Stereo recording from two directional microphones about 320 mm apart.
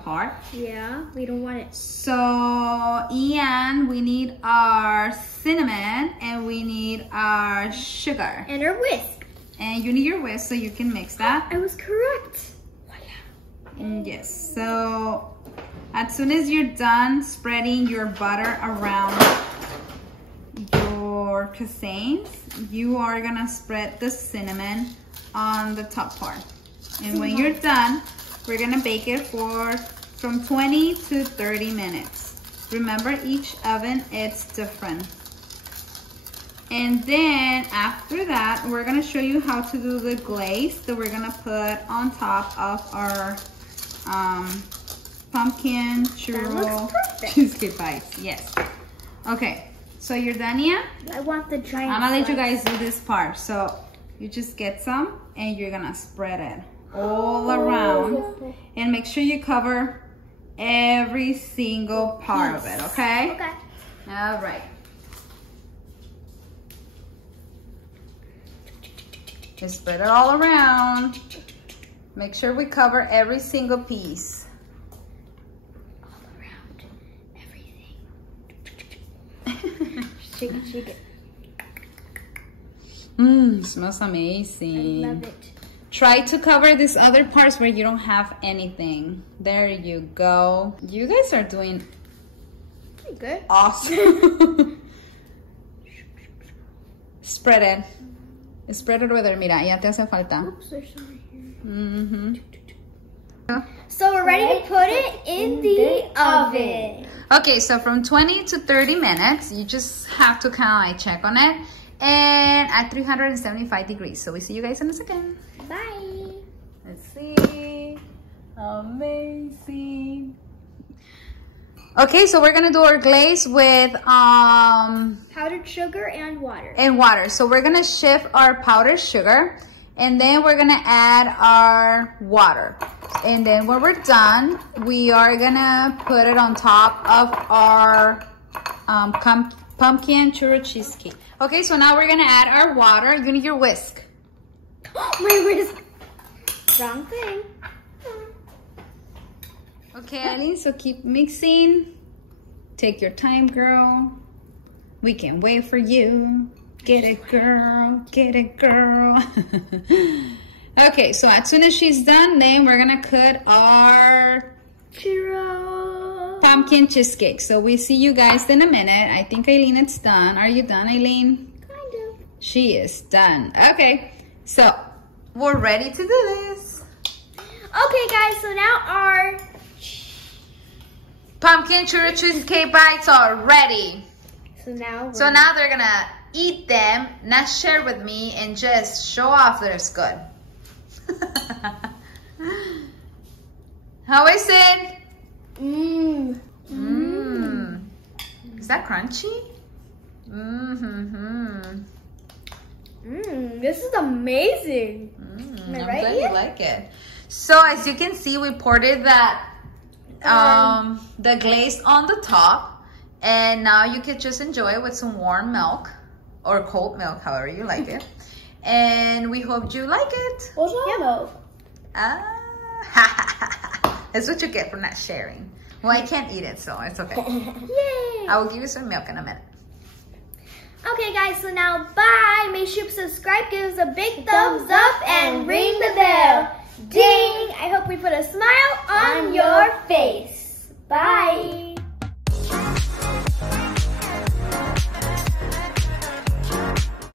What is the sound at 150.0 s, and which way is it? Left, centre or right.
A woman's voice, centre.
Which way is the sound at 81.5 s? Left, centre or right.
Centre.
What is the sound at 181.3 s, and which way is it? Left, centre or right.
A woman's voice, centre.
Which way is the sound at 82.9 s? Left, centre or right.
Centre.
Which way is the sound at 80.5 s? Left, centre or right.
Centre.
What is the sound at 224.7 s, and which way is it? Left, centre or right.
Speech, centre.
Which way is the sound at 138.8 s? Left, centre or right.
Centre.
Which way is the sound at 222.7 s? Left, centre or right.
Centre.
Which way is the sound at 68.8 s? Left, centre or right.
Centre.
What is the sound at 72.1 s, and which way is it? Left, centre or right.
A woman's voice, centre.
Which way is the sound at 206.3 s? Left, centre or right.
Centre.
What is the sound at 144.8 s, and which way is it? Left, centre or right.
Speech, centre.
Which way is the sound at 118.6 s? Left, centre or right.
Centre.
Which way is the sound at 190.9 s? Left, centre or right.
Centre.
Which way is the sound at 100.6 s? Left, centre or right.
Centre.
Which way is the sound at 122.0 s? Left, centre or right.
Centre.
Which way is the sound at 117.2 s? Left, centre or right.
Centre.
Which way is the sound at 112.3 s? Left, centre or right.
Centre.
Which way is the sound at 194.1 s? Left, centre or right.
Centre.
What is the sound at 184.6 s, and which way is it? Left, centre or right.
A woman's voice, centre.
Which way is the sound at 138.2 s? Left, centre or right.
Centre.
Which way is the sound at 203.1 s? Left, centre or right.
Centre.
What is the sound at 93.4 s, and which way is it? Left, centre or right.
A woman's voice, centre.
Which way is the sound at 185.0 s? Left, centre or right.
Centre.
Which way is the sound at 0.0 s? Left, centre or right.
Centre.